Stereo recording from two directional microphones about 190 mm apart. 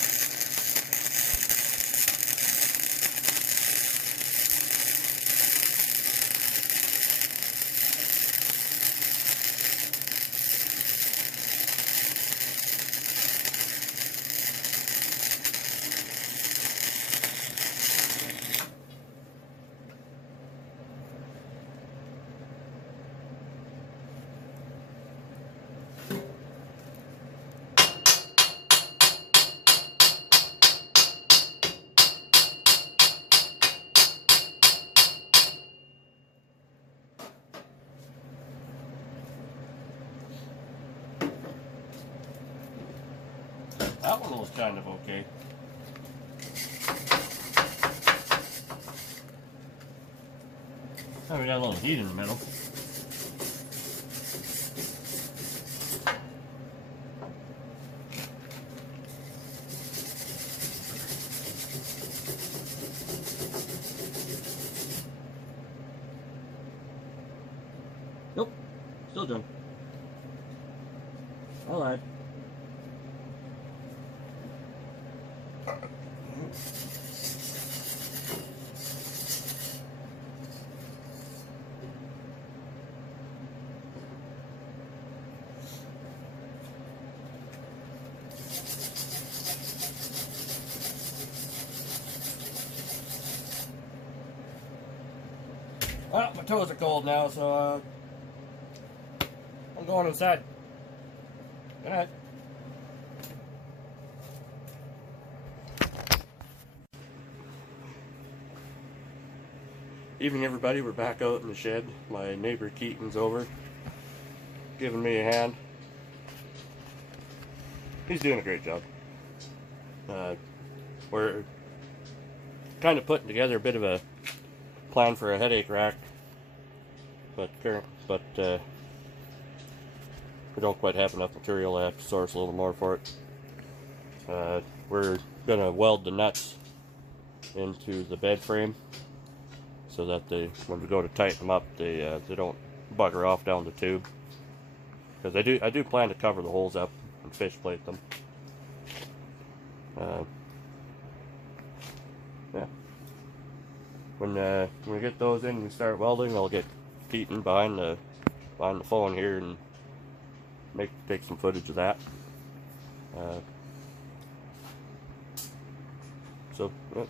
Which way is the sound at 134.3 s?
15° right (ahead or behind).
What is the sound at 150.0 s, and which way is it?
Speech, 15° right (ahead or behind).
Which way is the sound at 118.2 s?
10° right (ahead or behind).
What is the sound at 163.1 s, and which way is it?
Speech, 10° right (ahead or behind).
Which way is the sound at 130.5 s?
25° right (ahead or behind).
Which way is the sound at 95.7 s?
30° left (ahead or behind).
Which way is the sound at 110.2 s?
5° left (ahead or behind).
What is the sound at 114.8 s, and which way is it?
A man's voice, centre (ahead or behind).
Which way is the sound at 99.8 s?
35° left (ahead or behind).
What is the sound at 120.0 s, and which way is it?
Speech, 5° right (ahead or behind).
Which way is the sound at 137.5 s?
30° right (ahead or behind).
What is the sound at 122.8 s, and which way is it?
A man's voice, centre (ahead or behind).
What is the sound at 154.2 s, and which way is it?
Speech, 15° right (ahead or behind).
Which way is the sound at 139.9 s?
30° right (ahead or behind).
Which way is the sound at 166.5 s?
10° right (ahead or behind).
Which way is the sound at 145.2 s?
10° right (ahead or behind).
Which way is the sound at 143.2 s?
5° right (ahead or behind).